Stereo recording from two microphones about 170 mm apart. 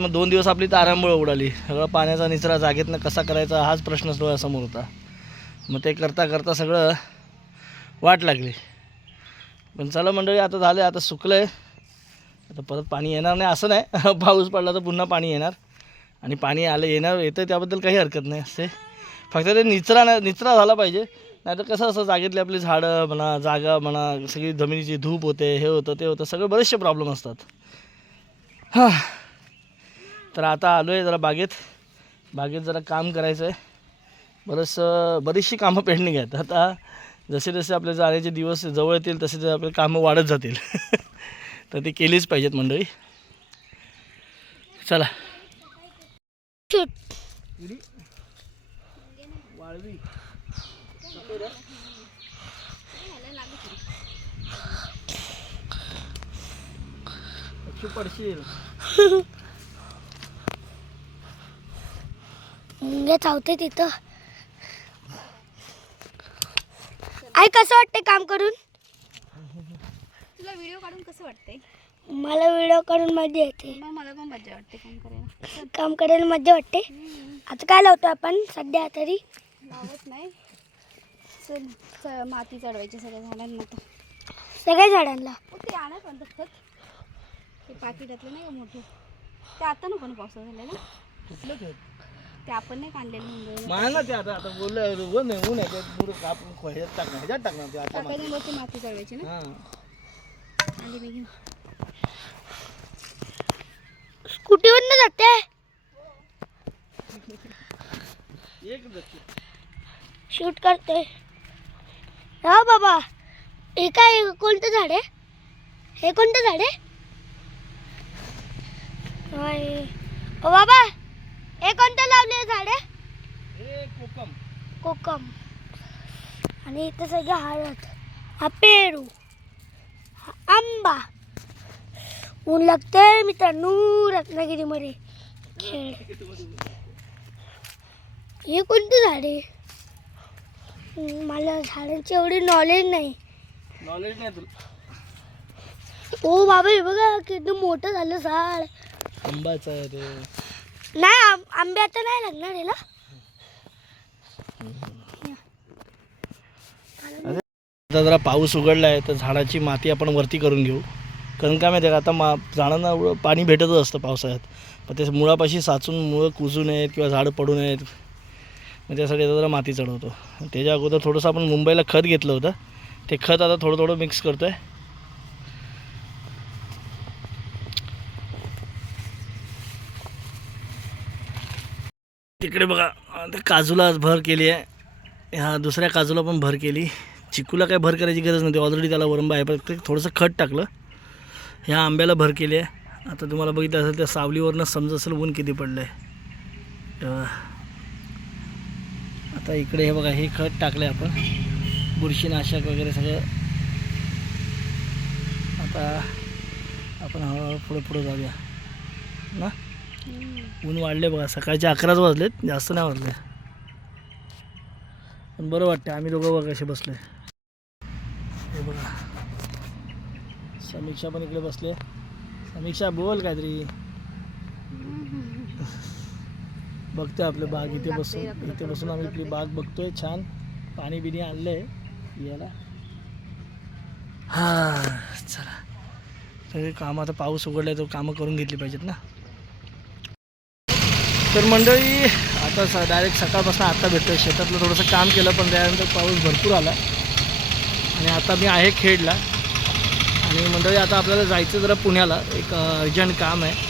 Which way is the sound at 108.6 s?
5° right (ahead or behind).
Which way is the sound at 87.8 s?
55° right (ahead or behind).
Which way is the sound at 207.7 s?
25° right (ahead or behind).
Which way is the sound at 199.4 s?
20° right (ahead or behind).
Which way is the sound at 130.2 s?
10° left (ahead or behind).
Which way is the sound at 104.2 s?
10° left (ahead or behind).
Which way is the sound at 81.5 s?
40° right (ahead or behind).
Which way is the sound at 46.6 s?
Centre (ahead or behind).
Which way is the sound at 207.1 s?
25° right (ahead or behind).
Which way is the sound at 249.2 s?
50° left (ahead or behind).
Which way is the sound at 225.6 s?
20° left (ahead or behind).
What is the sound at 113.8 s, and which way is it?
Speech, centre (ahead or behind).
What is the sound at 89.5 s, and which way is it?
A woman's voice, 10° right (ahead or behind).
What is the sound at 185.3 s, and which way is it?
A man's voice, centre (ahead or behind).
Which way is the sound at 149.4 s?
60° left (ahead or behind).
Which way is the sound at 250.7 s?
5° left (ahead or behind).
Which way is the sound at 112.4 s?
10° left (ahead or behind).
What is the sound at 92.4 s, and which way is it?
A woman's voice, 10° right (ahead or behind).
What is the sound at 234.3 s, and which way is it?
Speech, 20° left (ahead or behind).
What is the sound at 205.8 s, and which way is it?
Speech, 10° right (ahead or behind).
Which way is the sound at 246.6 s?
70° left (ahead or behind).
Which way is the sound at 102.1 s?
Centre (ahead or behind).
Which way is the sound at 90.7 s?
35° left (ahead or behind).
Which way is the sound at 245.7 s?
70° left (ahead or behind).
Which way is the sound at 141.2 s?
5° left (ahead or behind).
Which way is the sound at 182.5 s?
10° right (ahead or behind).